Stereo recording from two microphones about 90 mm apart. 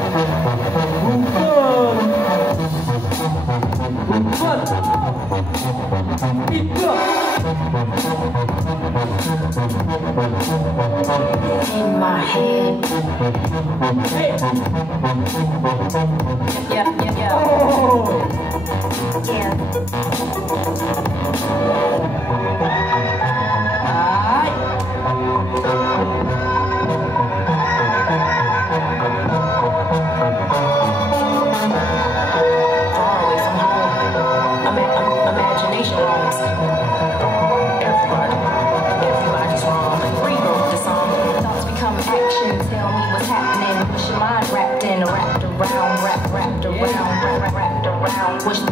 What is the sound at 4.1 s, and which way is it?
Music, 25° left (ahead or behind).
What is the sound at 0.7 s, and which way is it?
Music, 30° left (ahead or behind).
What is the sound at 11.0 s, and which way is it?
Music, 25° left (ahead or behind).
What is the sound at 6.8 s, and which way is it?
Music, 25° left (ahead or behind).